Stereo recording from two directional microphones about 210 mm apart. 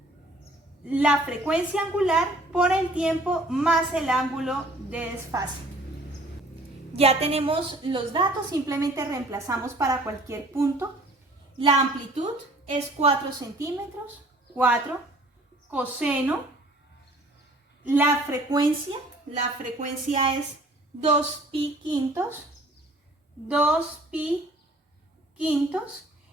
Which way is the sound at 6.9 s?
30° right (ahead or behind).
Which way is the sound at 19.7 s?
25° right (ahead or behind).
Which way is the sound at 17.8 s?
10° right (ahead or behind).